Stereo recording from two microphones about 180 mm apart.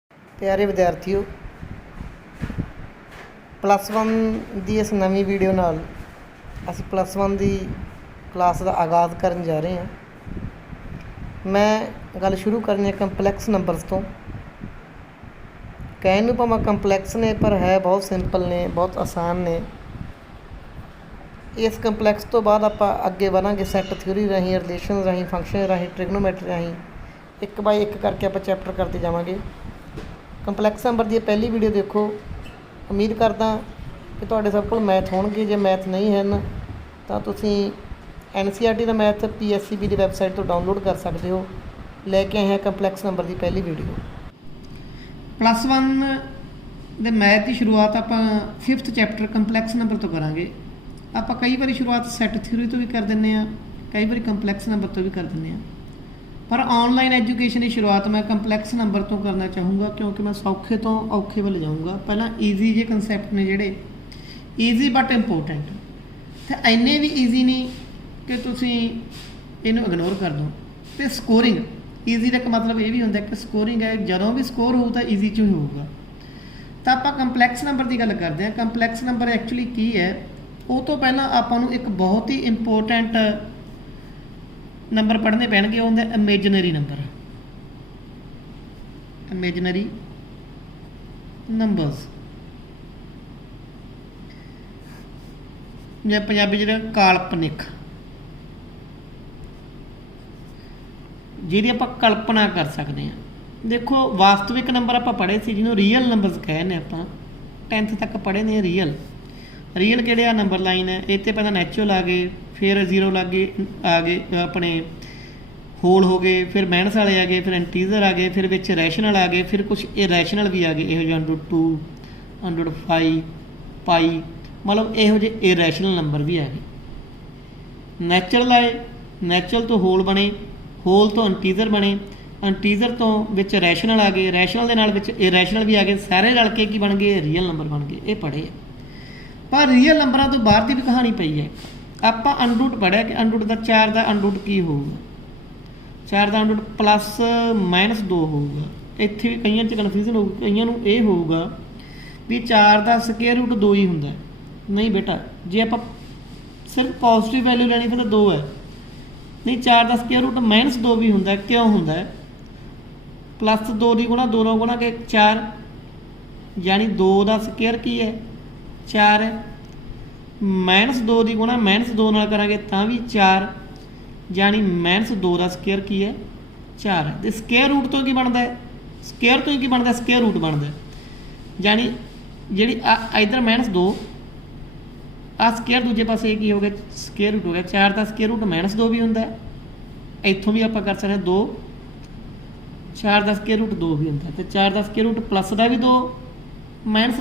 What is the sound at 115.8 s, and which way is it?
A man's voice, 45° left (ahead or behind).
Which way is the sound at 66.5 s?
50° left (ahead or behind).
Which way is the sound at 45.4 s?
40° left (ahead or behind).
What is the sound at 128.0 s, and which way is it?
A man's voice, 40° left (ahead or behind).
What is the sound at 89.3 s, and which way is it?
A woman's voice, 55° left (ahead or behind).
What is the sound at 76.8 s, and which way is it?
A woman's voice, 50° left (ahead or behind).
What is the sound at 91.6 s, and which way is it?
A woman's voice, 50° left (ahead or behind).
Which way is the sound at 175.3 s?
40° left (ahead or behind).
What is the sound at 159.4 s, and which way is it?
Speech, 40° left (ahead or behind).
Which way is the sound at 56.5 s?
45° left (ahead or behind).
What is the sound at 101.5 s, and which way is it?
A woman's voice, 40° left (ahead or behind).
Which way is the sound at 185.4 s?
40° left (ahead or behind).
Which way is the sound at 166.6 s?
40° left (ahead or behind).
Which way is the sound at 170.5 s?
40° left (ahead or behind).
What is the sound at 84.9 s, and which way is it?
A woman's voice, 50° left (ahead or behind).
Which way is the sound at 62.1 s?
45° left (ahead or behind).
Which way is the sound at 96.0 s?
50° left (ahead or behind).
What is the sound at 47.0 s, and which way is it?
A man's voice, 45° left (ahead or behind).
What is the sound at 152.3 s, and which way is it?
A woman's voice, 45° left (ahead or behind).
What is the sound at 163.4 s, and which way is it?
Speech, 40° left (ahead or behind).